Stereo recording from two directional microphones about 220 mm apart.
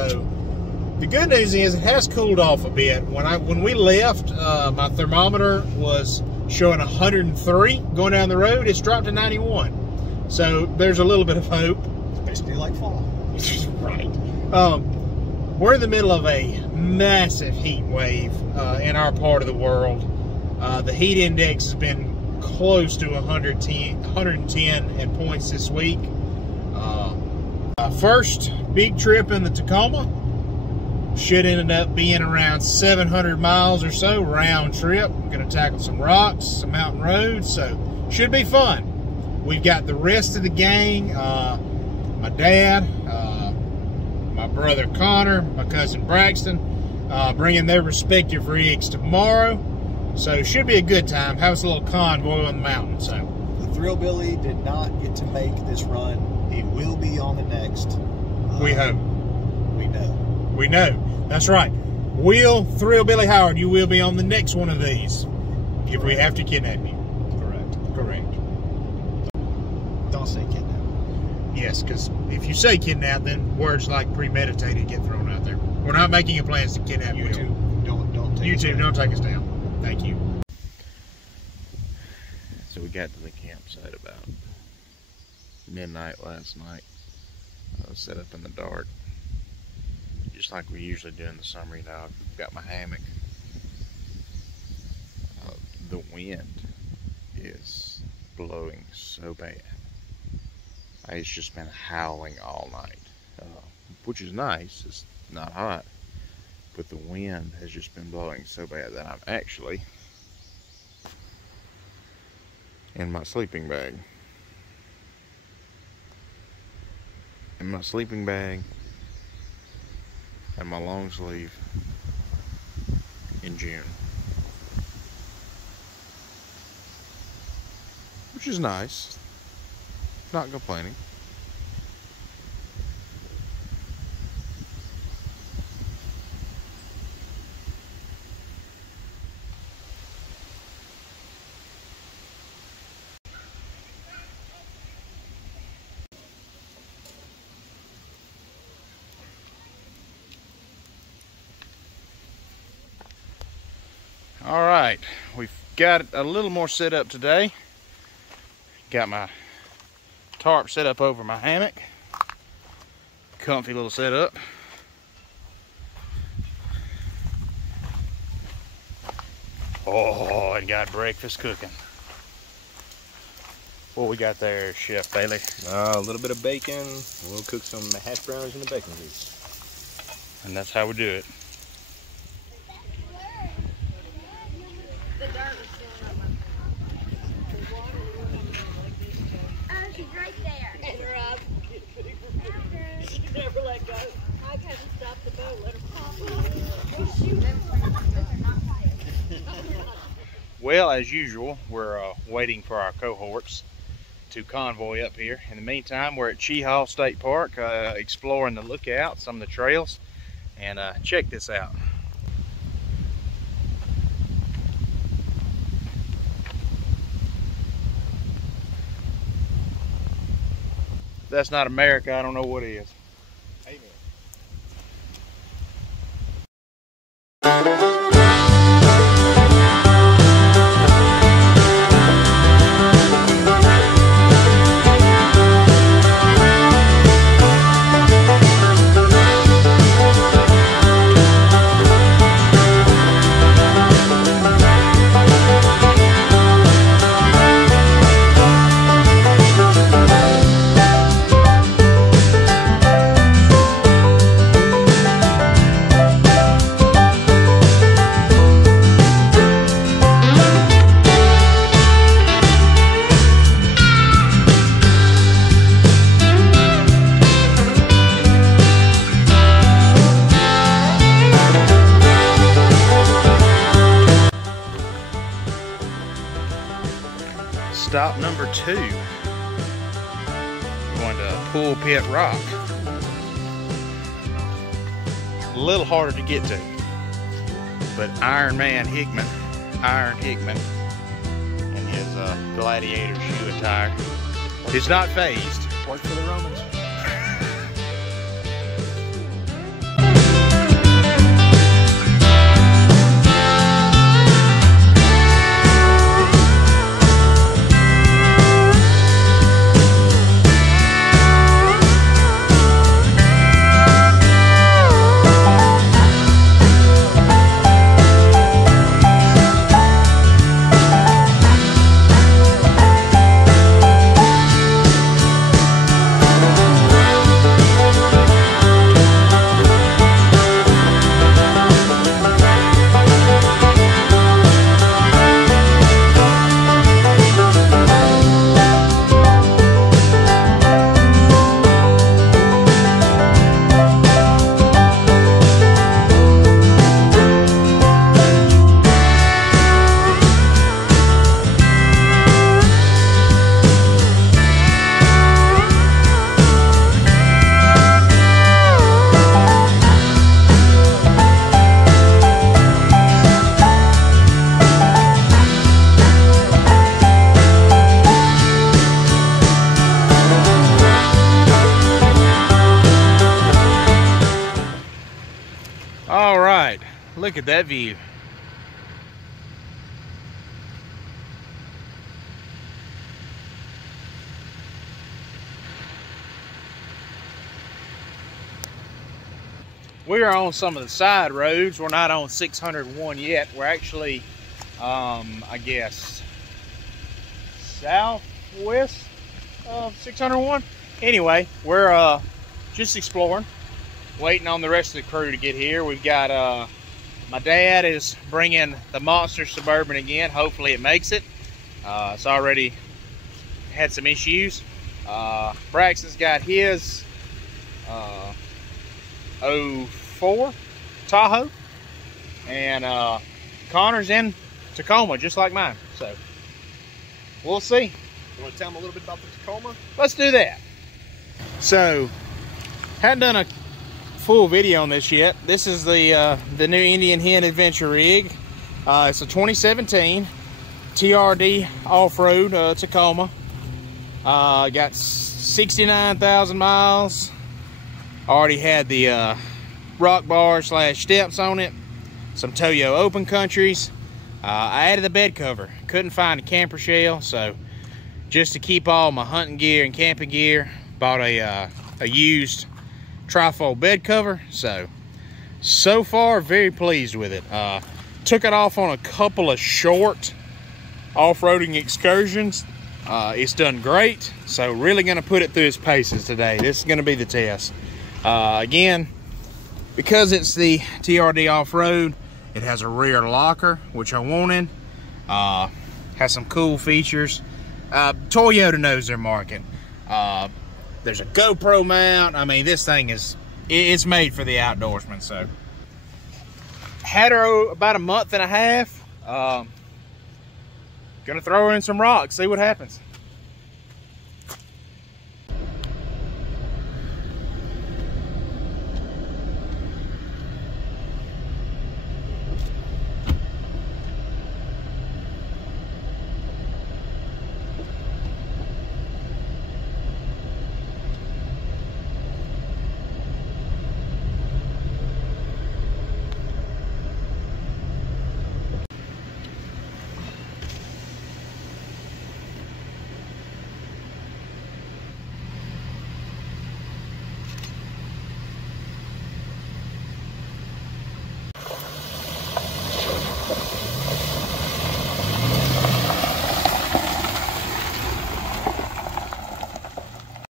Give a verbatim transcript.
So the good news is it has cooled off a bit. When I when we left, uh, my thermometer was showing one hundred three going down the road. It's dropped to ninety-one. So there's a little bit of hope. Basically like fall. Right. Um, we're in the middle of a massive heat wave uh, in our part of the world. Uh, the heat index has been close to one hundred ten, one hundred ten in points this week. Uh, uh, first big trip in the Tacoma should end up being around seven hundred miles or so round trip. We're going to tackle some rocks, some mountain roads, so should be fun. We've got the rest of the gang, uh, my dad, uh, my brother Connor, my cousin Braxton, uh, bringing their respective rigs tomorrow. So it should be a good time. Have us a little convoy on the mountain. So the Thrillbilly did not get to make this run. He will be on the next. We um, hope. We know. We know. That's right. Will Thrillbilly Howard, you will be on the next one of these. If Correct. We have to kidnap you. Correct. Correct. Don't say kidnap. Yes, because if you say kidnap, then words like premeditated get thrown out there. We're not making any plans to kidnap you. YouTube, don't, don't take YouTube, us down. Don't take us down. Thank you. So we got to the campsite about midnight last night. I was set up in the dark, just like we usually do in the summer. You know, I've got my hammock. Uh, the wind is blowing so bad. It's just been howling all night, uh, which is nice. It's not hot. But the wind has just been blowing so bad that I'm actually in my sleeping bag. In my sleeping bag and my long sleeve in June. Which is nice. Not complaining. All right, we've got a little more set up today. Got my tarp set up over my hammock. Comfy little setup. Oh, and got breakfast cooking. What we got there, Chef Bailey? Uh, a little bit of bacon. We'll cook some hash browns in the bacon grease. And that's how we do it. Well, as usual, we're uh, waiting for our cohorts to convoy up here. In the meantime, we're at Cheahaw State Park, uh, exploring the lookout, some of the trails, and uh, check this out. If that's not America, I don't know what is. Stop number two, going to Pulpit Rock. A little harder to get to. But Iron Man Hickman, Iron Hickman, in his uh, gladiator shoe attire, is not phased. Work for the Romans. All right, look at that view. We are on some of the side roads. We're not on six hundred one yet. We're actually, um, I guess, southwest of six hundred one. Anyway, we're uh, just exploring. Waiting on the rest of the crew to get here. We've got uh my dad is bringing the monster Suburban again. Hopefully it makes it. Uh it's already had some issues. uh Braxton's got his uh oh four Tahoe, and uh Connor's in Tacoma just like mine, so we'll see. You want to tell them a little bit about the Tacoma? Let's do that. So, hadn't done a full video on this yet. This is the uh, the new Indian Hen adventure rig. Uh, it's a twenty seventeen T R D off-road uh, Tacoma. Uh, got sixty-nine thousand miles. Already had the uh, rock bar slash steps on it. Some Toyo open countries. Uh, I added the bed cover. Couldn't find a camper shell, so just to keep all my hunting gear and camping gear, bought a uh, a used trifold bed cover. So so far very pleased with it. Uh took it off on a couple of short off-roading excursions. Uh it's done great, so really going to put it through its paces today. This is going to be the test. Uh again, because it's the T R D off-road, it has a rear locker, which I wanted. Uh has some cool features. uh Toyota knows their market. uh There's a GoPro mount. I mean, this thing is, it's made for the outdoorsman. So, had her about a month and a half. Um, gonna throw her in some rocks, see what happens.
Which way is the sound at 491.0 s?
20° left (ahead or behind).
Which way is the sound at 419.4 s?
Centre (ahead or behind).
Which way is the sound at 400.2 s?
Centre (ahead or behind).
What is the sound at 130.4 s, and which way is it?
Speech, 20° left (ahead or behind).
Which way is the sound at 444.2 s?
20° left (ahead or behind).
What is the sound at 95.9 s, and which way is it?
Speech, 5° right (ahead or behind).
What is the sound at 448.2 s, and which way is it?
Speech, 10° left (ahead or behind).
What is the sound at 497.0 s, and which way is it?
Speech, 5° left (ahead or behind).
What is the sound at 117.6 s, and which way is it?
Speech, 5° right (ahead or behind).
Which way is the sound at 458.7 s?
10° left (ahead or behind).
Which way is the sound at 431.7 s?
20° left (ahead or behind).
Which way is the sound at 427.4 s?
Centre (ahead or behind).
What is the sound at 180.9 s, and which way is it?
Speech, 5° left (ahead or behind).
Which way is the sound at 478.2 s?
5° right (ahead or behind).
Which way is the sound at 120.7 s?
5° right (ahead or behind).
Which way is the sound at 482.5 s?
10° left (ahead or behind).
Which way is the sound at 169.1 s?
10° right (ahead or behind).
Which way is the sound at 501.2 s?
5° left (ahead or behind).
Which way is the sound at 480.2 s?
5° right (ahead or behind).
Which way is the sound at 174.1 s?
20° left (ahead or behind).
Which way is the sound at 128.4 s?
15° left (ahead or behind).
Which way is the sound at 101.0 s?
10° right (ahead or behind).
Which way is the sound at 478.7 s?
5° right (ahead or behind).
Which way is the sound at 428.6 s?
15° right (ahead or behind).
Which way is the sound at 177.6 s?
40° right (ahead or behind).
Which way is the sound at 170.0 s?
55° left (ahead or behind).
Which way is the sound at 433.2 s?
10° left (ahead or behind).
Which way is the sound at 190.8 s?
35° right (ahead or behind).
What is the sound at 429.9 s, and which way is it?
Speech, 5° left (ahead or behind).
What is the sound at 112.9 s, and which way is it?
Speech, 5° right (ahead or behind).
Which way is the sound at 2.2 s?
10° left (ahead or behind).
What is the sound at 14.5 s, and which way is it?
Speech, 5° left (ahead or behind).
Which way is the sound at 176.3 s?
10° left (ahead or behind).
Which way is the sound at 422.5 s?
Centre (ahead or behind).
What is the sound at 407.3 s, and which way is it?
Speech, centre (ahead or behind).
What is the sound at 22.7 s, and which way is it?
Speech, 5° left (ahead or behind).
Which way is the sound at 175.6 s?
10° right (ahead or behind).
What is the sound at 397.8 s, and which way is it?
Speech, centre (ahead or behind).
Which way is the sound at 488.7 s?
Centre (ahead or behind).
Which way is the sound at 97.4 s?
10° right (ahead or behind).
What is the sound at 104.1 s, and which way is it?
Speech, 5° right (ahead or behind).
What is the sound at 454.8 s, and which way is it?
Speech, 10° left (ahead or behind).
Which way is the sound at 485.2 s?
Centre (ahead or behind).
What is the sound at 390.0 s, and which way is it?
Speech, centre (ahead or behind).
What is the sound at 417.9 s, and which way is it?
Speech, 5° left (ahead or behind).